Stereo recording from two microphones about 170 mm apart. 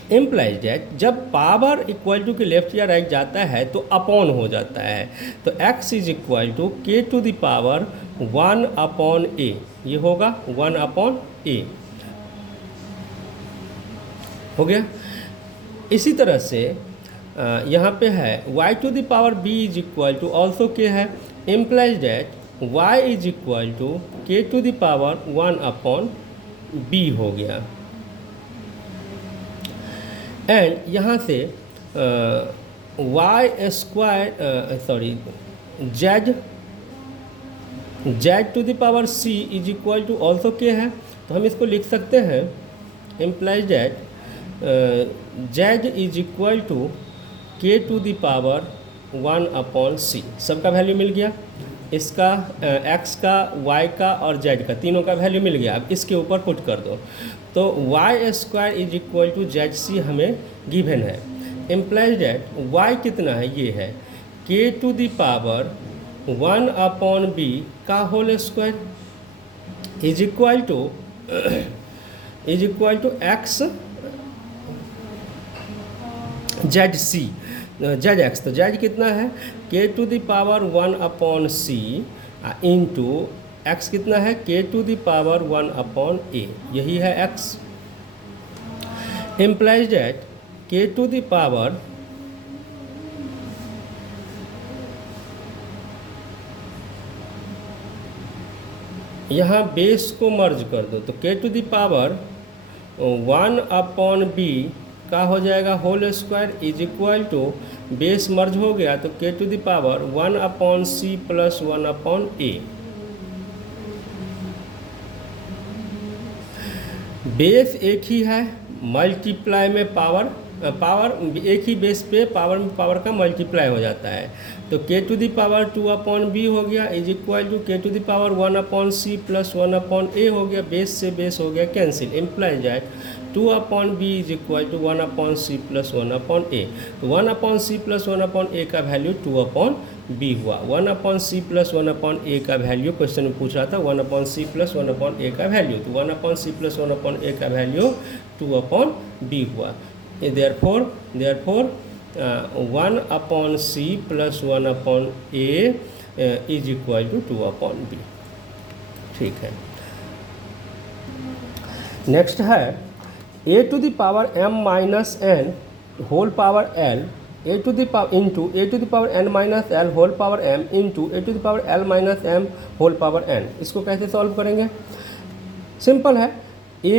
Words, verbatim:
Implies that जब power equal to के left या राइट जाता है तो अपॉन हो जाता है, तो x इज इक्वल टू के to the power one upon ए, ये होगा वन अपॉन ए, हो गया। इसी तरह से यहाँ पे है y to the power b is equal to also के है, implies that y is equal to के to the power one upon b हो गया। एंड यहाँ से Y square sorry Z Z to the power C is equal to also के है, तो हम इसको लिख सकते हैं implies that Z is equal to के to the power one upon सी, सबका वैल्यू मिल गया, इसका एक्स uh, का वाई का और जेड का तीनों का वैल्यू मिल गया। अब इसके ऊपर पुट कर दो, तो Y square is equal to Z C हमें गिवन है। इम्प्लाइज दैट वाई कितना है, ये है के to the power one upon B का whole square is equal two is equal to x Z C Z x, तो जेड कितना है के to the power one upon C into x कितना है के to the power one upon ए, यही है एक्स। इम्प्लाइज दैट के टू द पावर यहाँ बेस को मर्ज कर दो, तो के to the power one upon B का हो जाएगा whole square is equal to base मर्ज हो गया तो के to the power one upon C plus one upon A. Base एक ही है, मल्टीप्लाई में पावर पावर एक ही बेस पे पावर में पावर का मल्टीप्लाई हो जाता है, तो के to the power two upon B हो गया इज इक्वल टू के to the power one upon C plus one upon ए हो गया, बेस से बेस हो गया cancel. Implies that two upon B is equal to one upon C plus one upon ए, तो one upon C plus one upon ए का value two upon B हुआ। One upon C plus one upon ए का value question में पूछ रहा था, one upon C plus one upon ए का value, तो one upon C plus one upon ए का वैल्यू टू अपॉन बी हुआ। Therefore therefore one upon C plus one upon A is equal to two upon B. ठीक है, next है ए to the power M minus N whole power L A to the power into A to the power N minus L whole power M into A to the power L minus M whole power N. इसको कैसे solve करेंगे, simple है,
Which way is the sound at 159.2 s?
50° right (ahead or behind).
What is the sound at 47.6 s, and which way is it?
Speech, 45° right (ahead or behind).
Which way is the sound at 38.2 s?
45° right (ahead or behind).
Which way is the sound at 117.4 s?
55° right (ahead or behind).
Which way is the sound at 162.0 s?
15° right (ahead or behind).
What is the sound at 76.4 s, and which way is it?
Speech, 60° right (ahead or behind).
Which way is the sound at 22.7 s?
50° right (ahead or behind).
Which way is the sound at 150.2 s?
50° right (ahead or behind).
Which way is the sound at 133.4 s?
50° right (ahead or behind).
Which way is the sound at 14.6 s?
50° right (ahead or behind).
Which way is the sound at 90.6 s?
50° right (ahead or behind).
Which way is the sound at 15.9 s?
45° right (ahead or behind).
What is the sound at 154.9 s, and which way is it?
Speech, 50° right (ahead or behind).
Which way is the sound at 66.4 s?
50° right (ahead or behind).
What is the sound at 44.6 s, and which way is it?
Speech, 45° right (ahead or behind).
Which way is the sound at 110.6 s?
50° right (ahead or behind).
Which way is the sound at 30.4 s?
50° right (ahead or behind).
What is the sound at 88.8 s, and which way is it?
Music, 50° right (ahead or behind).